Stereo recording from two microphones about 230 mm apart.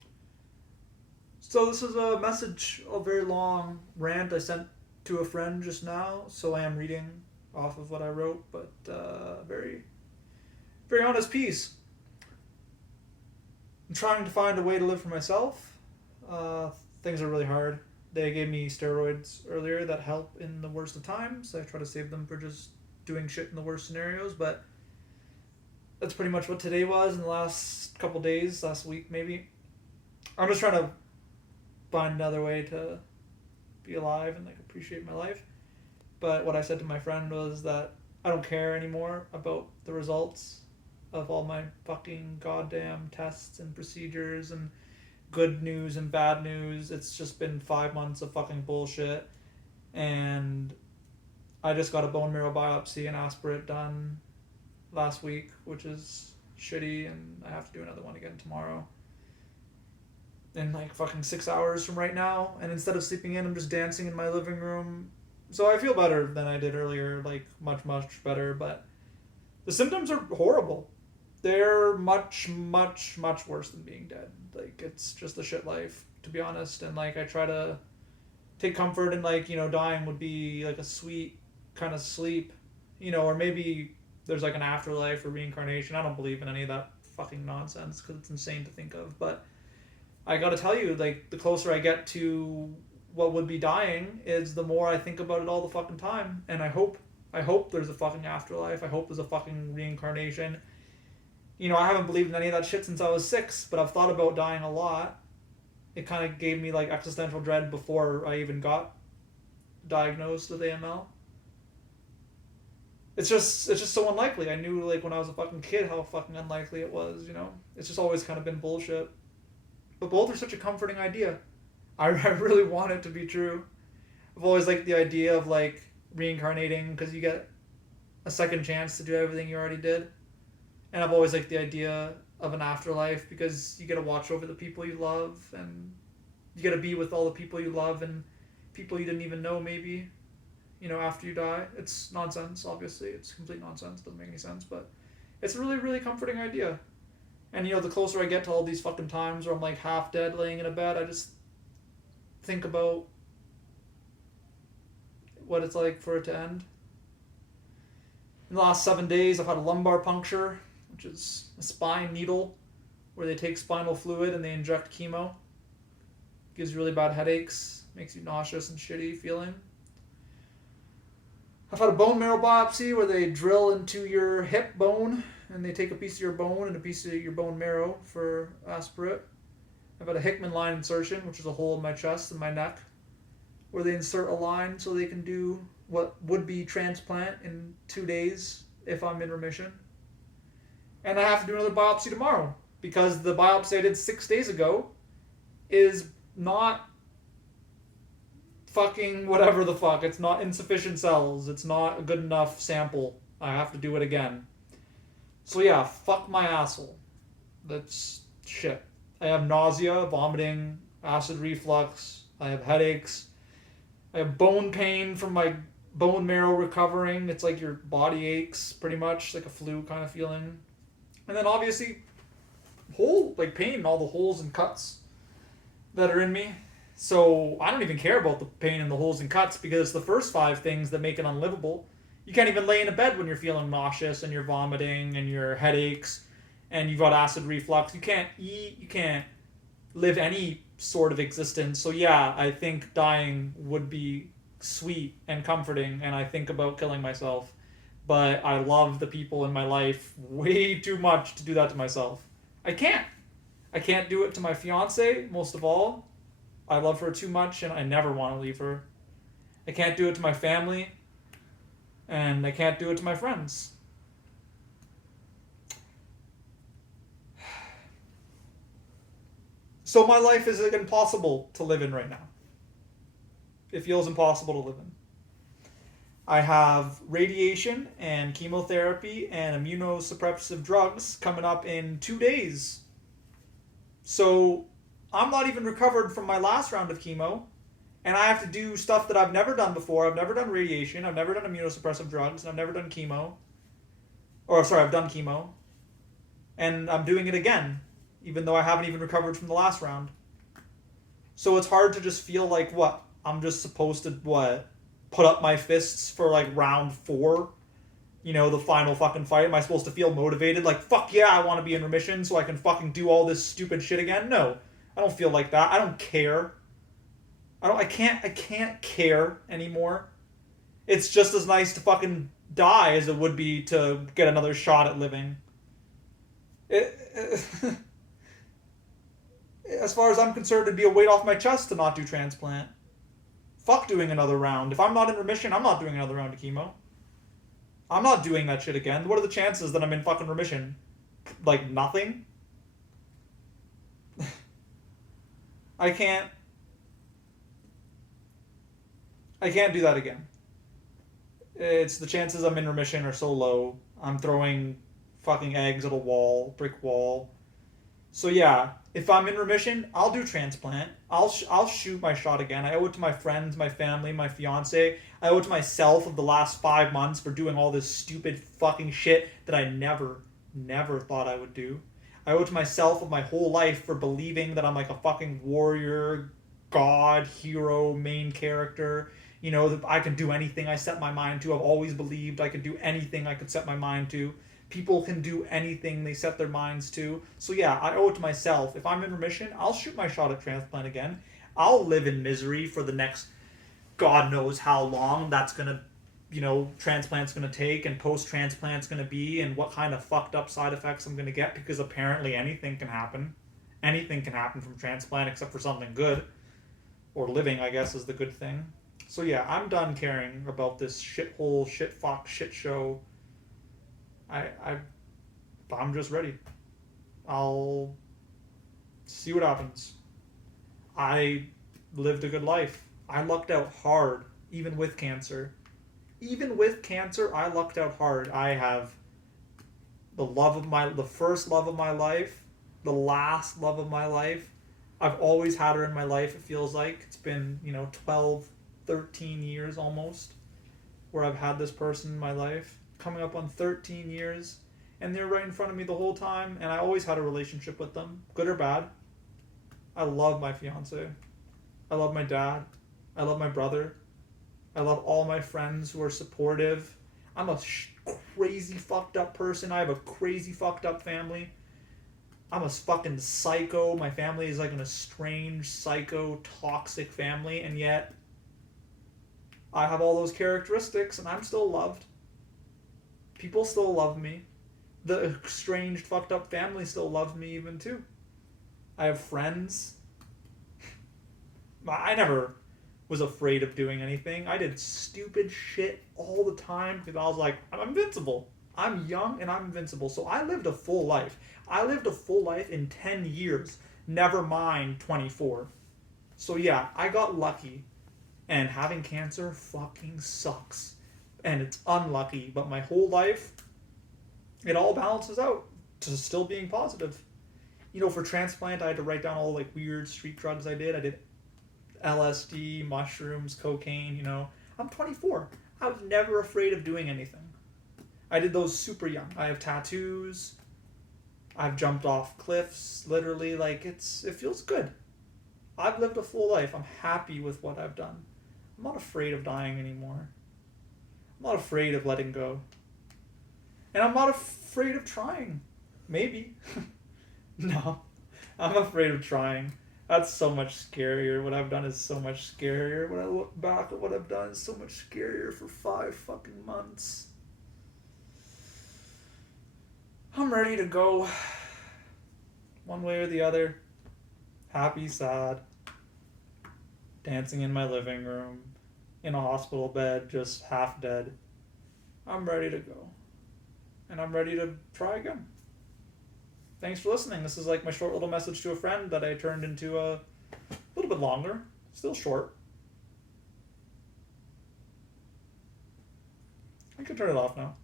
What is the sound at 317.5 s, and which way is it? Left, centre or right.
Speech, centre.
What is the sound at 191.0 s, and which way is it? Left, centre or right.
Speech, centre.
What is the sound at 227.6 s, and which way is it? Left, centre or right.
Speech, centre.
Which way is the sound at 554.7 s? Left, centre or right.
Centre.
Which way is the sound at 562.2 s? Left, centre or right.
Centre.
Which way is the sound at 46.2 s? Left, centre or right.
Centre.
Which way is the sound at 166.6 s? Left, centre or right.
Centre.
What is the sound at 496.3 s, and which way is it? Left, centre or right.
Speech, centre.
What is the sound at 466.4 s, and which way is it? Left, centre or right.
Speech, centre.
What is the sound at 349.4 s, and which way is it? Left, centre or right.
Speech, centre.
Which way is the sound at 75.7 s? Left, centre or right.
Centre.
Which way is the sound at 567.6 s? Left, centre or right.
Centre.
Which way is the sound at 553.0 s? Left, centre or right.
Centre.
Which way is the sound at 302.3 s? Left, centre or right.
Centre.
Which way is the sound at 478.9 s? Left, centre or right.
Centre.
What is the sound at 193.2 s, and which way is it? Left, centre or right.
Speech, centre.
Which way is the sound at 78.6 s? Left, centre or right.
Centre.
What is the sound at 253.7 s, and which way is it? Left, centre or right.
Speech, centre.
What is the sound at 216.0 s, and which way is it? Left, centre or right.
Speech, centre.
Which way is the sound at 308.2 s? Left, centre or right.
Centre.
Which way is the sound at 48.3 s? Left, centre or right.
Centre.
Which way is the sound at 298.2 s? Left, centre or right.
Centre.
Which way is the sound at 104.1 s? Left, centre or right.
Centre.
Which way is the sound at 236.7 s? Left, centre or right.
Centre.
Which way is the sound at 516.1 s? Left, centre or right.
Centre.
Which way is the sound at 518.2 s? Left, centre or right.
Centre.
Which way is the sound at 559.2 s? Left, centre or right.
Centre.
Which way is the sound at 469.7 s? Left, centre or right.
Centre.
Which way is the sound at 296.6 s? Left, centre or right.
Centre.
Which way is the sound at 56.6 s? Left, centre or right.
Centre.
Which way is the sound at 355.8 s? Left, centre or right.
Centre.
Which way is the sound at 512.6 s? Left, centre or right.
Centre.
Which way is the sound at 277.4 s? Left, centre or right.
Centre.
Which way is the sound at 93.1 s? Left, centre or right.
Centre.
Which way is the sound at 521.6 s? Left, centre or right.
Centre.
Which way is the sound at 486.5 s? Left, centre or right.
Centre.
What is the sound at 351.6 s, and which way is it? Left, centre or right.
Speech, centre.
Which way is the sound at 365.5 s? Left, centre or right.
Centre.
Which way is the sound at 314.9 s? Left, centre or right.
Centre.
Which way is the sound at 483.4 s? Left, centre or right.
Centre.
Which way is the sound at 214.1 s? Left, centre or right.
Centre.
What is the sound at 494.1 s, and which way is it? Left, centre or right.
Speech, centre.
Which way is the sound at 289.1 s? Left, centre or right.
Centre.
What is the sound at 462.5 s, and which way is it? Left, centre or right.
Speech, centre.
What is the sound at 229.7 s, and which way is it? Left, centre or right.
Speech, centre.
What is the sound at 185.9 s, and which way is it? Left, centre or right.
Speech, centre.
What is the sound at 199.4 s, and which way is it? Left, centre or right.
Speech, centre.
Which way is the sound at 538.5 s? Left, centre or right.
Centre.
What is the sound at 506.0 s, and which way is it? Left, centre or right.
Speech, centre.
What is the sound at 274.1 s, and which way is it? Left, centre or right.
Speech, centre.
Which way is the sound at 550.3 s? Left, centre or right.
Centre.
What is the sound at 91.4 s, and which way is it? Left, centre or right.
Speech, centre.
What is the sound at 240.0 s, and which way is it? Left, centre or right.
Speech, centre.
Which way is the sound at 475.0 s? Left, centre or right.
Centre.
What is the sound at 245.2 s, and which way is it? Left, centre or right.
Speech, centre.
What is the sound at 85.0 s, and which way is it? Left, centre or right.
Speech, centre.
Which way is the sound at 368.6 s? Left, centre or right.
Centre.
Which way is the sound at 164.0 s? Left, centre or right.
Centre.